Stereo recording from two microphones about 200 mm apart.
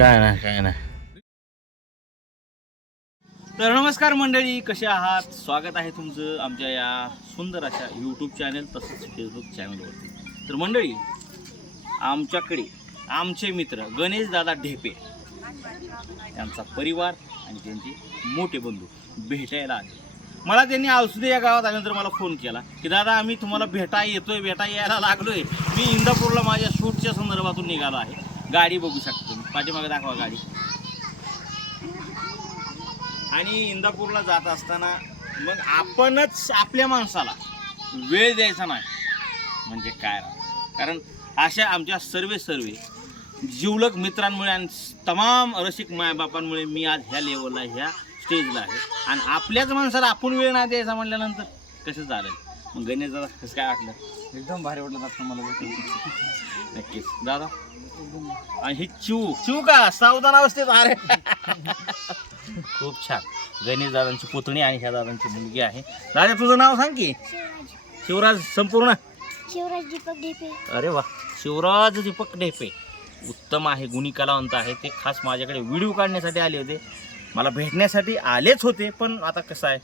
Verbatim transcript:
काय नाही काय नाही. तर नमस्कार मंडळी, कसे आहात? स्वागत आहे तुमचं आमच्या या सुंदर अशा यूट्यूब चॅनल तसंच फेसबुक चॅनलवरती. तर मंडळी, आमच्याकडे आमचे मित्र गणेश दादा ढेपे यांचा परिवार आणि त्यांचे मोठे बंधू भेटायला आले. मला त्यांनी औषधे या गावात आल्यानंतर मला फोन केला की दादा आम्ही तुम्हाला भेटा येतोय भेटा यायला लागलोय. मी इंदापूरला माझ्या शूटच्या संदर्भातून निघालो आहे. गाडी बघू शकता तुम्ही, पाठीमागे दाखवा गाडी. आणि इंदापूरला जात असताना मग आपणच आपल्या माणसाला वेळ द्यायचा नाही म्हणजे काय राहतं. कारण अशा आमच्या सर्वे सर्वे जिवलग मित्रांमुळे आणि तमाम रसिक मायबापांमुळे मी आज ह्या लेवलला ह्या स्टेजला आहे. आणि आपल्याच माणसाला आपण वेळ नाही द्यायचा म्हटल्यानंतर कसं चालेल. मग गणेश दादा कसं काय वाटलं? एकदम भारी वाटलं दादा मला. नक्कीच दादा. आणि ही चिव चिव का सावधान अवस्थेत अरे खूप छान. गणेश दादांची पुतणी आणि ह्या दादांची मुलगी आहे. दादा तुझं नाव सांग की? शिवराज. संपूर्ण शिवराज दीपक ढेपे. अरे वा, शिवराज दीपक ढेपे उत्तम आहे, गुणी कलावंत आहे. ते खास माझ्याकडे व्हिडिओ काढण्यासाठी आले होते, मला भेटण्यासाठी आलेच होते. पण आता कसं आहे,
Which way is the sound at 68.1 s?
10° right (ahead or behind).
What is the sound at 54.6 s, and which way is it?
Speech, 10° right (ahead or behind).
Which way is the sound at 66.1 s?
10° right (ahead or behind).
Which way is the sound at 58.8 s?
Centre (ahead or behind).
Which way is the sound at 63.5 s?
35° left (ahead or behind).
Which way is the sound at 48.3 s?
30° left (ahead or behind).